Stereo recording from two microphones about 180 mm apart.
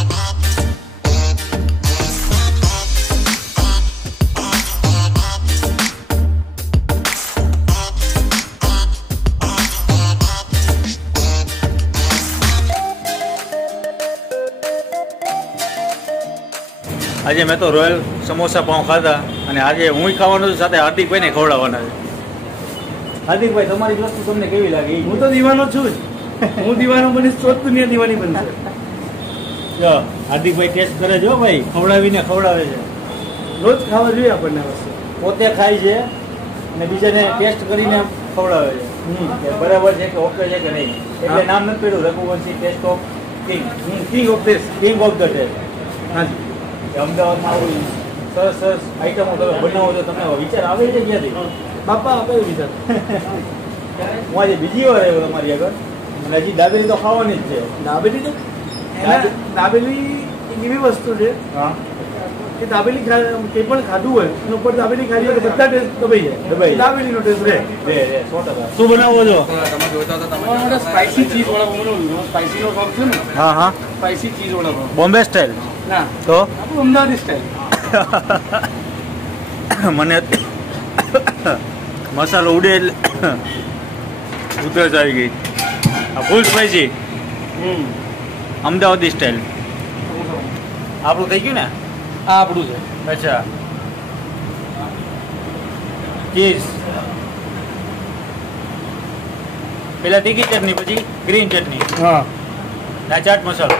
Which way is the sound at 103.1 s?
25° right (ahead or behind).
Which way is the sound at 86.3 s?
Centre (ahead or behind).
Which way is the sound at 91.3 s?
25° right (ahead or behind).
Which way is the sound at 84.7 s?
5° right (ahead or behind).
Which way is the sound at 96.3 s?
25° right (ahead or behind).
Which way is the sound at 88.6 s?
5° right (ahead or behind).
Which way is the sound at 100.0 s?
20° right (ahead or behind).